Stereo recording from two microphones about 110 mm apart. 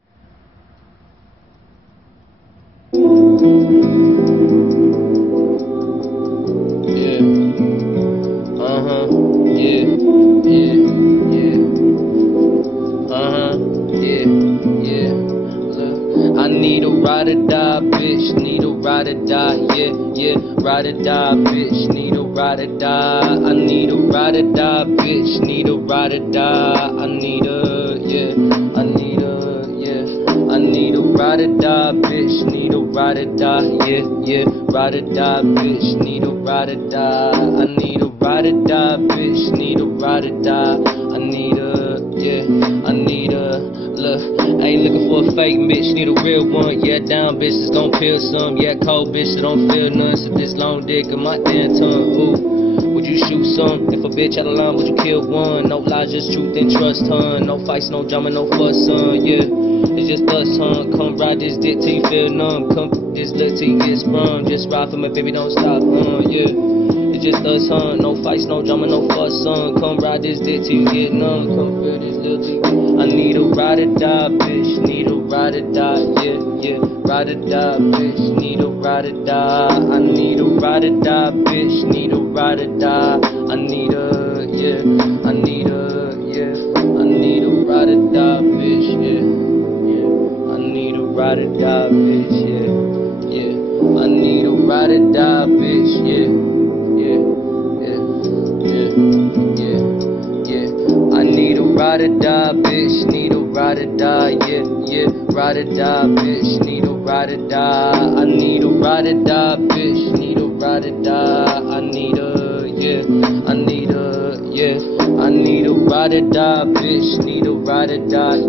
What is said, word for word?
Uh-huh, yeah, yeah, yeah, uh-huh, yeah, yeah, look, I need a ride or die, bitch, need a ride or die, yeah, yeah, ride or die, bitch, need a ride or die, I need a ride or die, bitch, need a ride or die, I need a, yeah, I need a, yeah, I need a ride or die, bitch, need a ride or die, yeah, yeah, ride or die, bitch, need a ride or die, I need a ride or die, bitch, need a ride or die, I need a, yeah, I need a, look, I ain't looking for a fake bitch, need a real one, yeah, down bitches gon' peel some, yeah, cold bitch, I don't feel none, so this long dick on my damn tongue, ooh, would you shoot some, if a bitch out of line, would you kill one, no lies, just truth and trust, hun, no fights, no drama, no fuss, son, yeah, it's just us, huh, come ride this dick till you feel numb, come this dick till you get sprung, just ride for me, baby, don't stop, huh, yeah. Just us, huh? No fights, no drama, no fuss, son. Come ride this dick till you get numb. Come feel this little T V. I need a ride or die, bitch. Need a ride or die, yeah, yeah. Ride or die, bitch. Need a ride or die. I need a ride or die, bitch. Need a ride or die. I need a, yeah. I need a, yeah. I need a ride or die, bitch, yeah, yeah. I need a ride or die, bitch, yeah, yeah. I need a ride or die, bitch, yeah. Ride or die, bitch, need a ride or die, yeah, yeah, ride or die, bitch, need a ride or die, I need a ride or die, bitch, need a ride or die, I need a, yeah, I need a, yeah, I need a ride or die, bitch, need a ride or die.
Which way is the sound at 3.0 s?
25° right (ahead or behind).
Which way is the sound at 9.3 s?
25° right (ahead or behind).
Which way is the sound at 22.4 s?
40° left (ahead or behind).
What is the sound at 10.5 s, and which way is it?
Music, centre (ahead or behind).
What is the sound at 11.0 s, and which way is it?
Music, 25° right (ahead or behind).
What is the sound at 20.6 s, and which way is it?
Speech, 35° left (ahead or behind).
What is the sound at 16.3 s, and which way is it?
Music, 35° left (ahead or behind).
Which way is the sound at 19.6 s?
20° right (ahead or behind).